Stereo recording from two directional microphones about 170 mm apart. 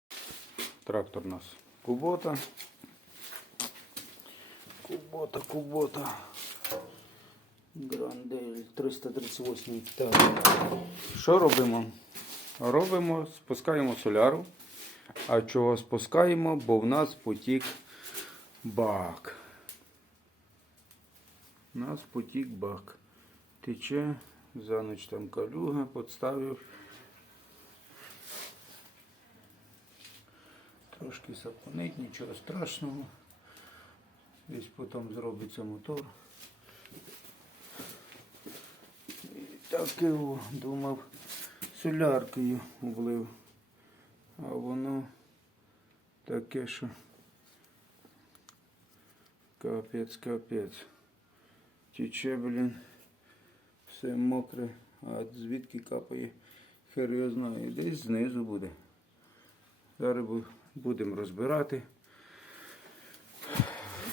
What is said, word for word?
Трактор у нас Кубота. Кубота, Кубота. Грандель триста тридцять вісім. Так. Що робимо? Робимо, спускаємо соляру. А чого спускаємо? Бо в нас потік бак. У нас потік бак. Тече, за ніч там калюга, підставив. Трошки сапонить, нічого страшного. Десь потім зробиться мотор. І так його думав, соляркою влив. А воно таке, що капець, капець. Тече, блін, все мокре, а звідки капає, хер його знає. Десь знизу буде. Зараз будемо розбирати.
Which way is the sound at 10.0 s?
50° left (ahead or behind).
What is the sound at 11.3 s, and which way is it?
Speech, 30° left (ahead or behind).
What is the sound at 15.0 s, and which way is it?
Speech, 5° left (ahead or behind).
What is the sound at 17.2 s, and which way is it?
Speech, centre (ahead or behind).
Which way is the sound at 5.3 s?
20° left (ahead or behind).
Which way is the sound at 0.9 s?
Centre (ahead or behind).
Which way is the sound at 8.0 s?
20° left (ahead or behind).